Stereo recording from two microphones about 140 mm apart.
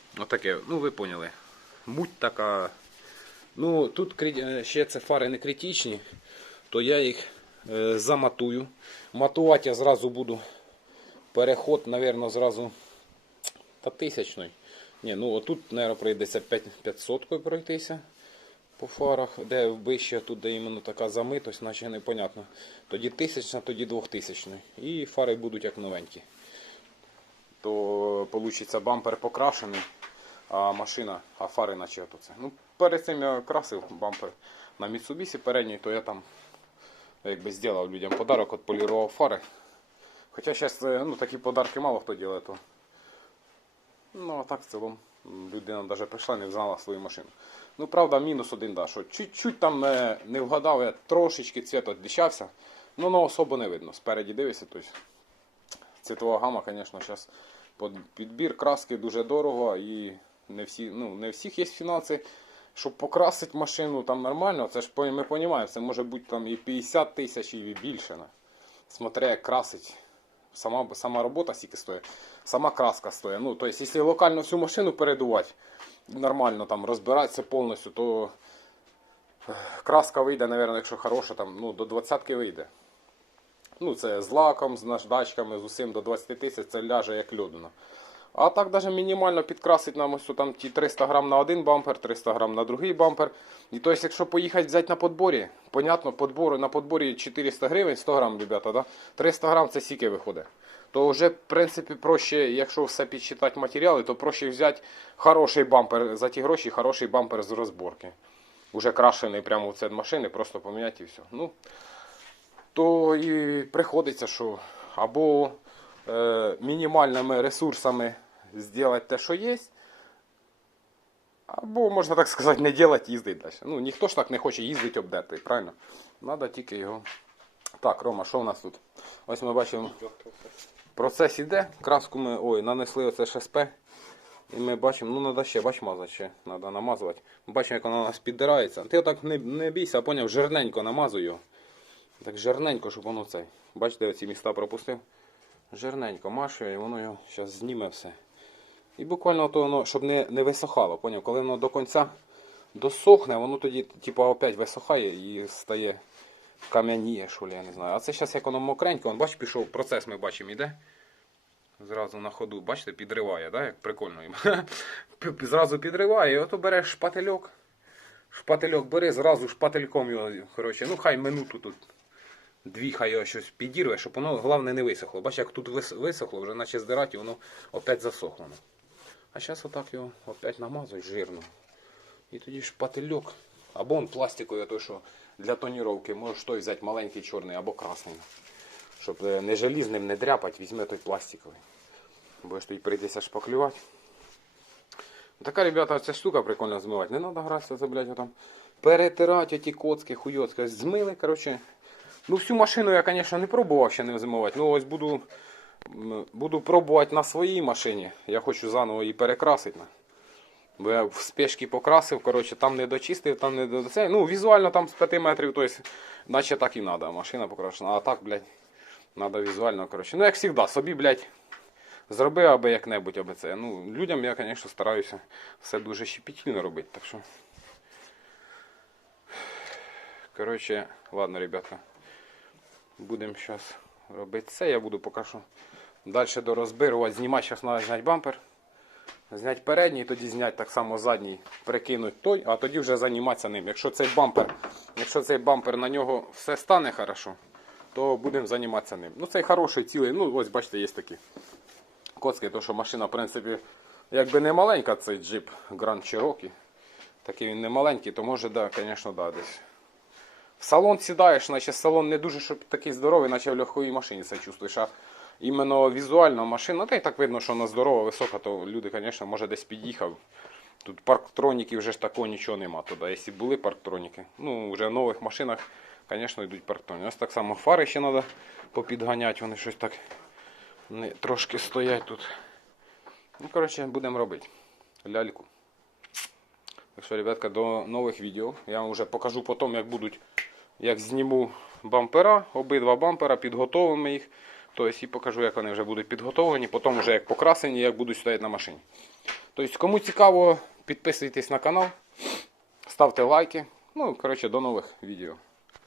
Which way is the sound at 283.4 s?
30° left (ahead or behind).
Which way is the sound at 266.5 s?
60° left (ahead or behind).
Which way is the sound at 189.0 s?
30° left (ahead or behind).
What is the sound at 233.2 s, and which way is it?
Speech, 65° left (ahead or behind).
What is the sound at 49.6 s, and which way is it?
Speech, 35° left (ahead or behind).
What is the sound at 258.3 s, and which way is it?
Speech, 30° left (ahead or behind).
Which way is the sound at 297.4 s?
75° left (ahead or behind).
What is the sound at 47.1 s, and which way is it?
Speech, 25° left (ahead or behind).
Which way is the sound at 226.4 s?
55° left (ahead or behind).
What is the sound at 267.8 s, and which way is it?
Speech, 50° left (ahead or behind).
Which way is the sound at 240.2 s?
35° left (ahead or behind).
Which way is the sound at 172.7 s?
25° left (ahead or behind).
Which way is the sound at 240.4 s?
25° left (ahead or behind).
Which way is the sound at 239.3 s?
15° left (ahead or behind).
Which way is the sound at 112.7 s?
35° left (ahead or behind).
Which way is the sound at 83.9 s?
25° left (ahead or behind).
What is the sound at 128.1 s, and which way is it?
Speech, 30° left (ahead or behind).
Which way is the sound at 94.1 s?
30° left (ahead or behind).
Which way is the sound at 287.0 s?
60° left (ahead or behind).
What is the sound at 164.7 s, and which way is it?
Speech, 5° left (ahead or behind).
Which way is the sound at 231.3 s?
50° left (ahead or behind).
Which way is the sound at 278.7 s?
75° left (ahead or behind).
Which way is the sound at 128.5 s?
15° left (ahead or behind).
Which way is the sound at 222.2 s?
40° left (ahead or behind).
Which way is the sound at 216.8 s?
45° left (ahead or behind).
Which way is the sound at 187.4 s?
45° left (ahead or behind).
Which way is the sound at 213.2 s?
55° left (ahead or behind).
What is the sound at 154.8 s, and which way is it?
Speech, 50° left (ahead or behind).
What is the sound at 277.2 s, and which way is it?
Speech, 70° left (ahead or behind).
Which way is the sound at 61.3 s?
25° left (ahead or behind).